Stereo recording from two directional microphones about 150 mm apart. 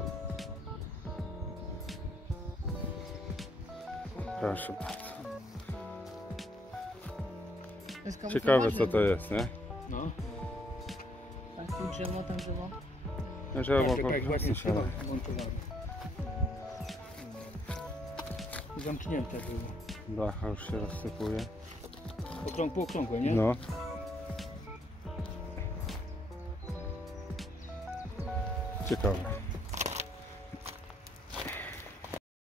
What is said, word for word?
Proszę bardzo. Ciekawe co to jest, nie? No. Tak, tu drzewo, tam drzewo. Drzewo, tak, tak właśnie się włączowali. Zamknięte było. Blacha już się rozsypuje. Okrąg, po okrągłe, nie? No. Ciekawe.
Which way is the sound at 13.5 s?
10° left (ahead or behind).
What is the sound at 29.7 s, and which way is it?
Crunch, 50° right (ahead or behind).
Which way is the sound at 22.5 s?
55° left (ahead or behind).